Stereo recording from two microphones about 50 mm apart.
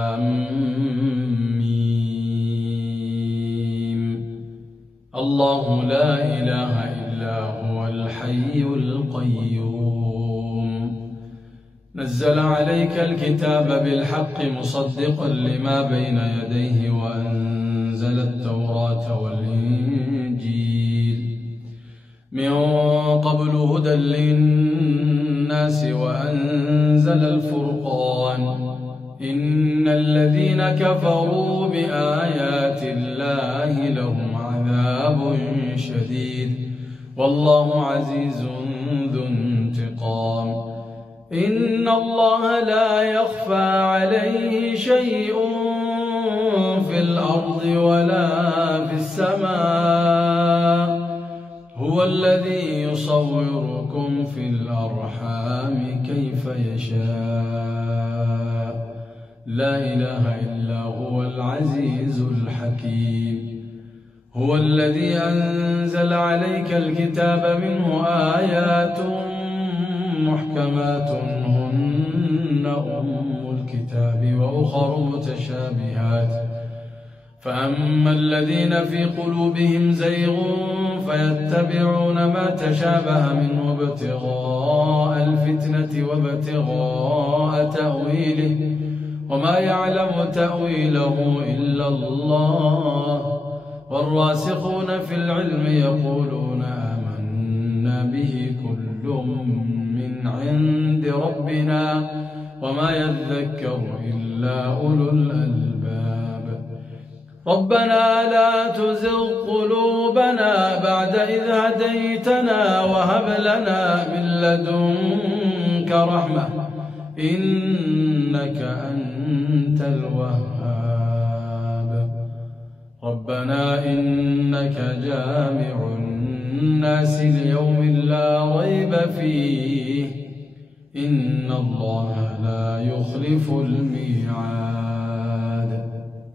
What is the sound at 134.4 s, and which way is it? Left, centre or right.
Mantra, centre.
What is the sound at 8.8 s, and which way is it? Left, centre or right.
Speech, right.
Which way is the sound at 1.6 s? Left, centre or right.
Centre.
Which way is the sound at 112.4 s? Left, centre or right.
Centre.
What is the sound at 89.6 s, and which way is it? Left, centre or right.
Mantra, right.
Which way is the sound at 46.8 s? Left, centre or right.
Centre.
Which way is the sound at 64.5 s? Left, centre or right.
Right.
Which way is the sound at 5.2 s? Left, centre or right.
Centre.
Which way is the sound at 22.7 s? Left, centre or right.
Right.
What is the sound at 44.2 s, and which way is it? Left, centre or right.
Chant, right.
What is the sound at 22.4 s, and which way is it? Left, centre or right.
Speech, right.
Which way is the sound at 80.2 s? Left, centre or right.
Right.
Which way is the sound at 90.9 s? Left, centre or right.
Centre.